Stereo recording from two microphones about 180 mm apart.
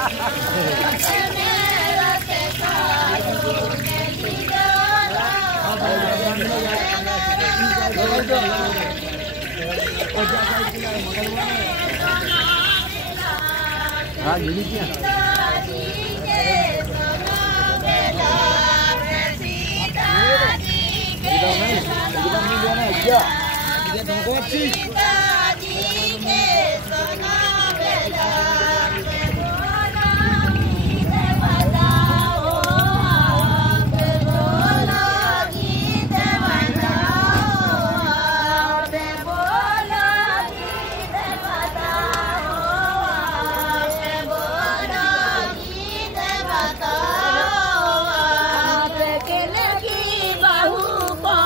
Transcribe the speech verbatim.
हाँ jadi क्या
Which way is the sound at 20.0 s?
35° right (ahead or behind).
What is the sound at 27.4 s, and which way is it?
Music, 35° right (ahead or behind).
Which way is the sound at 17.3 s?
50° right (ahead or behind).